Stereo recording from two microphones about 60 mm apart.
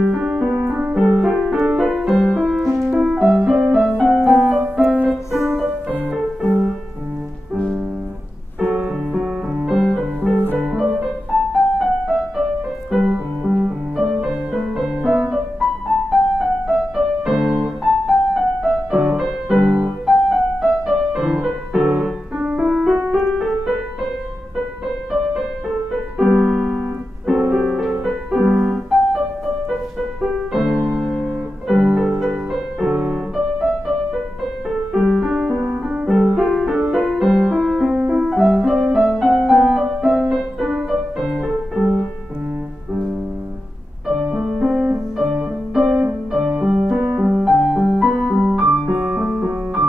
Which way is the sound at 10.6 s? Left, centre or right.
Centre.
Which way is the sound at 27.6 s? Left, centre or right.
Centre.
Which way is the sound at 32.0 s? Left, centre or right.
Centre.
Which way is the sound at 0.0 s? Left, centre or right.
Centre.